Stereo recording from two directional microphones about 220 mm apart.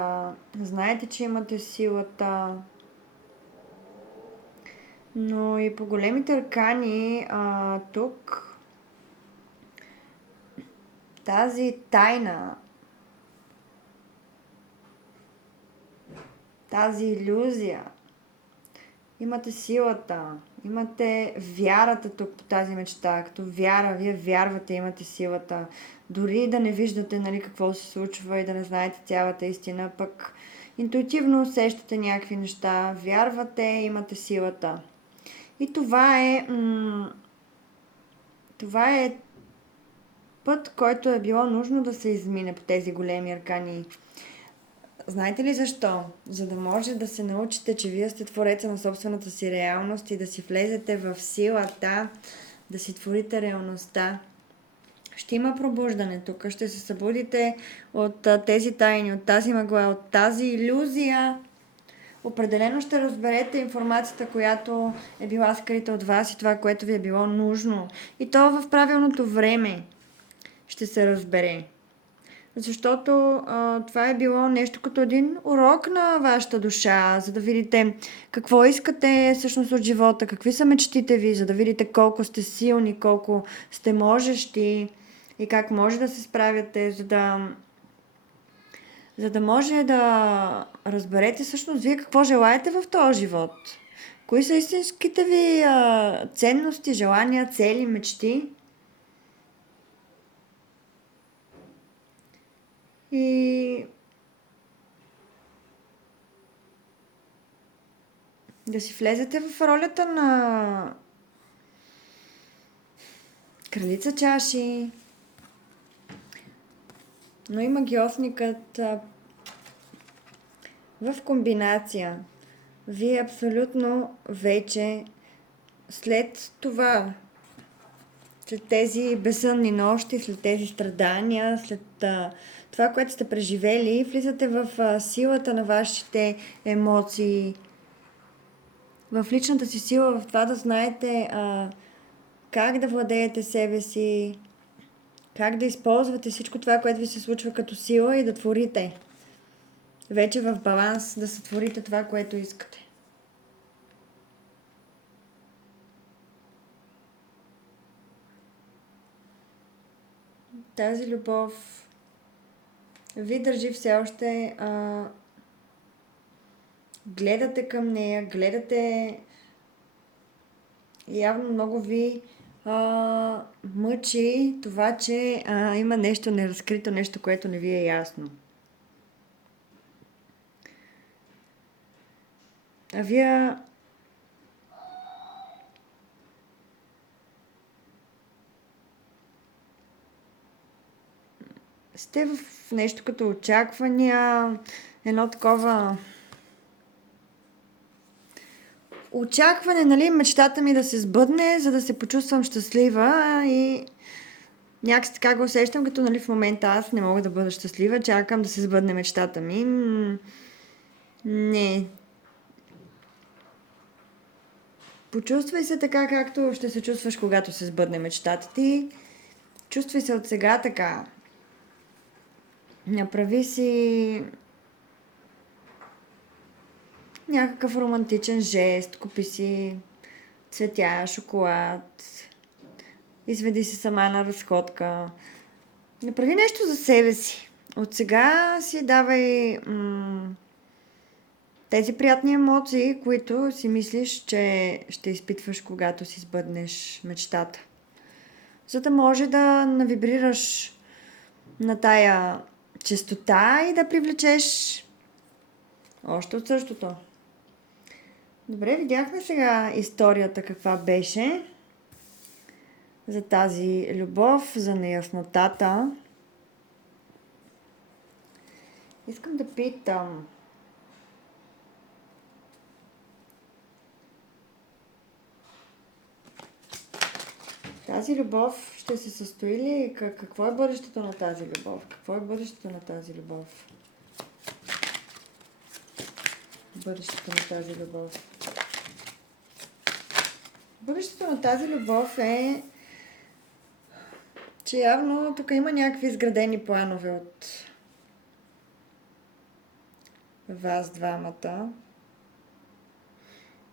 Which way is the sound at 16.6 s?
40° right (ahead or behind).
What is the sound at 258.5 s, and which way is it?
Speech, 45° right (ahead or behind).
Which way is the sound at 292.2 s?
45° right (ahead or behind).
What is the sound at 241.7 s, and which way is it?
A woman's voice, 45° right (ahead or behind).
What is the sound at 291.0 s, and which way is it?
Speech, 45° right (ahead or behind).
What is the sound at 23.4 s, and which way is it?
Speech, 40° right (ahead or behind).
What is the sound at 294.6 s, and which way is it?
Speech, 35° right (ahead or behind).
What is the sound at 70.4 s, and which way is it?
Speech, 45° right (ahead or behind).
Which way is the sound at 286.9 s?
35° right (ahead or behind).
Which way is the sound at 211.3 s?
45° right (ahead or behind).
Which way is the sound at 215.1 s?
40° right (ahead or behind).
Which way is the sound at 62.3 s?
45° right (ahead or behind).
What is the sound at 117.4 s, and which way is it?
Speech, 40° right (ahead or behind).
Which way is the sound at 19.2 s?
40° right (ahead or behind).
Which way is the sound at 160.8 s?
45° right (ahead or behind).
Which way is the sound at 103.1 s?
45° right (ahead or behind).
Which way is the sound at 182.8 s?
45° right (ahead or behind).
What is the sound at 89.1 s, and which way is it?
Speech, 40° right (ahead or behind).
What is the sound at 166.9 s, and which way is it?
Speech, 45° right (ahead or behind).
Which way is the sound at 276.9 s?
15° right (ahead or behind).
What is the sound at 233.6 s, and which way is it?
Speech, 40° right (ahead or behind).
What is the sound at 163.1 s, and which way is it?
Speech, 45° right (ahead or behind).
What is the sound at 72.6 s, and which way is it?
Speech, 45° right (ahead or behind).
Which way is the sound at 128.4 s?
40° right (ahead or behind).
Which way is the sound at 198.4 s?
40° right (ahead or behind).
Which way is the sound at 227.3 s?
45° right (ahead or behind).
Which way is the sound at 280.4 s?
45° right (ahead or behind).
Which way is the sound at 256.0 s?
50° right (ahead or behind).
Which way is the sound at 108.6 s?
40° right (ahead or behind).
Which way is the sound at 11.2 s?
40° right (ahead or behind).